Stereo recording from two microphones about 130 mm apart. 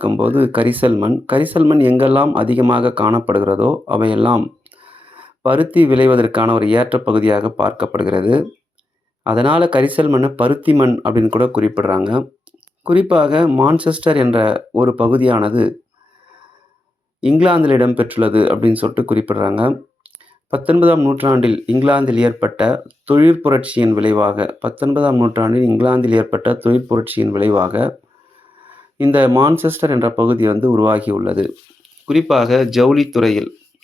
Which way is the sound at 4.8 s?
45° right (ahead or behind).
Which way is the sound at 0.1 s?
15° right (ahead or behind).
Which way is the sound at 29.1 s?
10° right (ahead or behind).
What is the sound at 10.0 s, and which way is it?
Speech, 20° right (ahead or behind).